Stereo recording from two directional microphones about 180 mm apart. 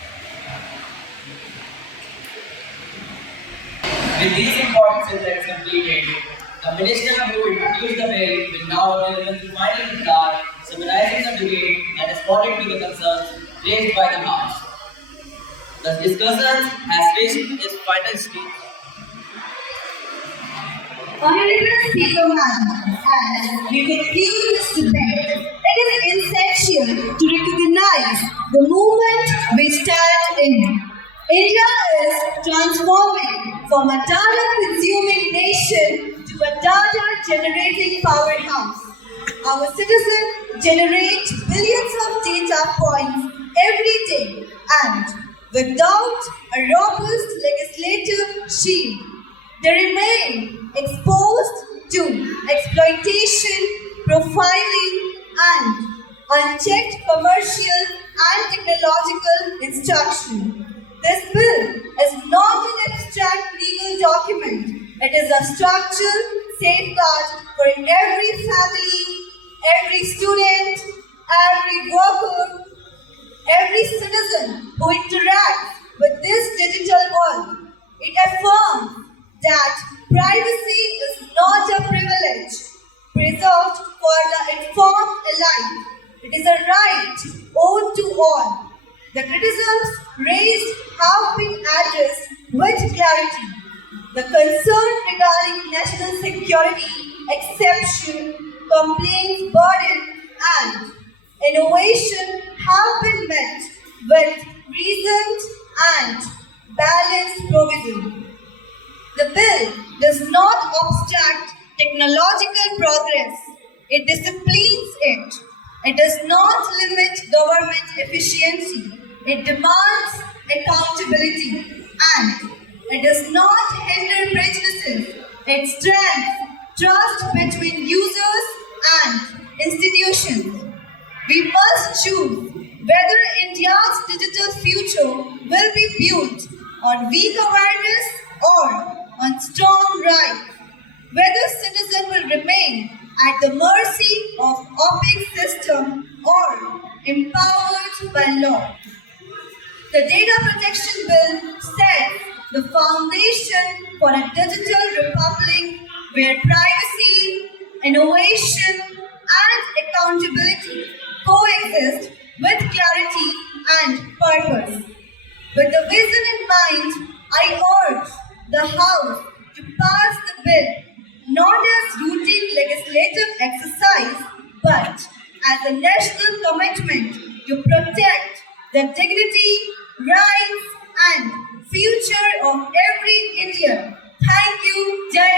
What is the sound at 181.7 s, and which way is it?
Speech, 65° right (ahead or behind).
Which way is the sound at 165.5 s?
60° right (ahead or behind).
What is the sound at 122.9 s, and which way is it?
A woman's voice, 65° right (ahead or behind).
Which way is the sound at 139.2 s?
55° right (ahead or behind).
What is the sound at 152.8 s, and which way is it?
A man's voice, 65° right (ahead or behind).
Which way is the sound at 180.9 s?
65° right (ahead or behind).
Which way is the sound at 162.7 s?
60° right (ahead or behind).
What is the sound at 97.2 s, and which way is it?
Speech, 10° right (ahead or behind).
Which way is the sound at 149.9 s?
65° right (ahead or behind).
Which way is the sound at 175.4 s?
65° right (ahead or behind).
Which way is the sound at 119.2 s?
70° right (ahead or behind).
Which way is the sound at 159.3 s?
65° right (ahead or behind).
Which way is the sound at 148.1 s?
65° right (ahead or behind).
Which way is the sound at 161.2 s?
65° right (ahead or behind).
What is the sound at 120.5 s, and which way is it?
A woman's voice, 65° right (ahead or behind).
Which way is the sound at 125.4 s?
65° right (ahead or behind).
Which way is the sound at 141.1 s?
55° right (ahead or behind).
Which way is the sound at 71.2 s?
20° right (ahead or behind).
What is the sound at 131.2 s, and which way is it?
A woman's voice, 55° right (ahead or behind).